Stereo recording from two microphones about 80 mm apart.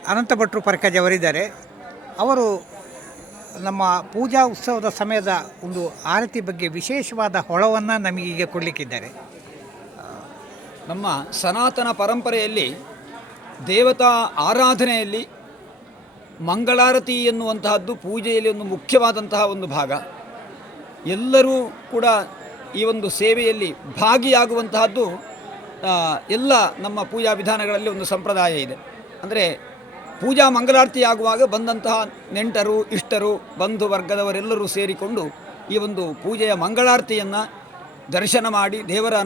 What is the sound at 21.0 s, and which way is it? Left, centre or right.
A man's voice, left.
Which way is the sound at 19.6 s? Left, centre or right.
Left.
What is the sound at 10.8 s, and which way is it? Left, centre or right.
A man's voice, left.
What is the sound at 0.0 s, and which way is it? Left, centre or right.
Speech, right.